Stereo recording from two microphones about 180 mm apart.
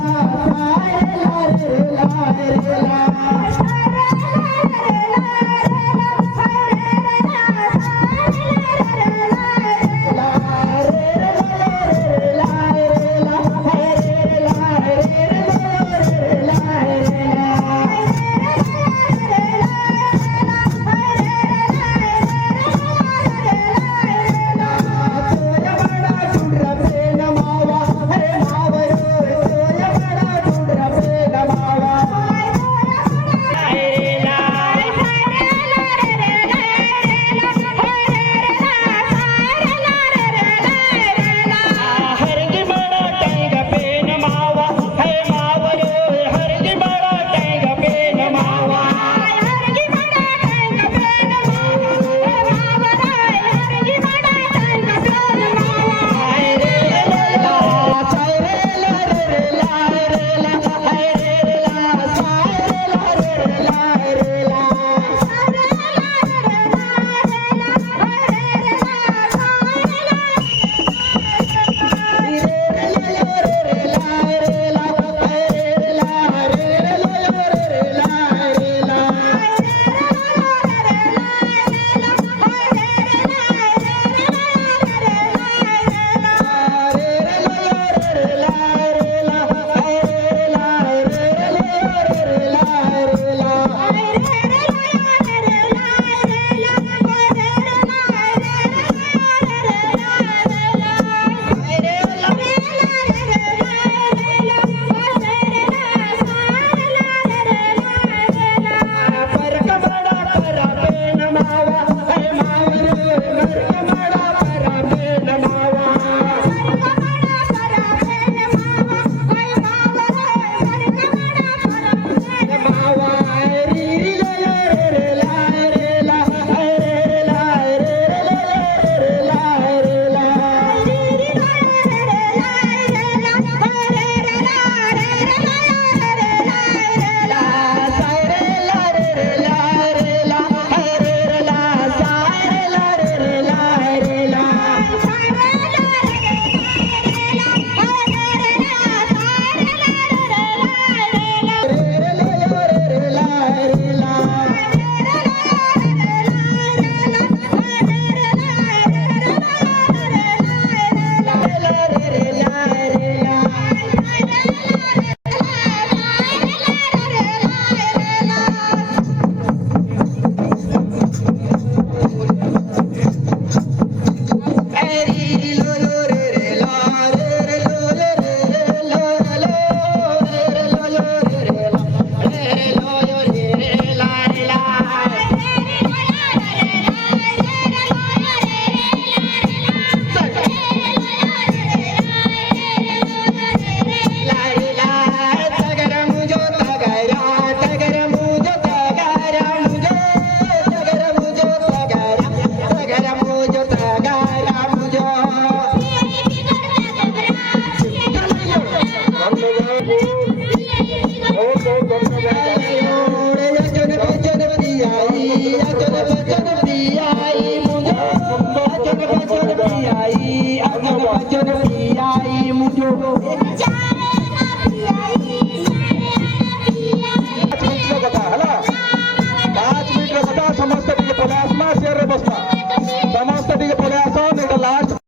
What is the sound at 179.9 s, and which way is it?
Music, 45° right (ahead or behind).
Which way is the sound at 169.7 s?
15° right (ahead or behind).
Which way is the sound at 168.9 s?
5° right (ahead or behind).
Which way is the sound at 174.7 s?
60° right (ahead or behind).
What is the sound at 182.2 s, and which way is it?
Music, 45° right (ahead or behind).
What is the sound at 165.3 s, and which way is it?
Music, 55° right (ahead or behind).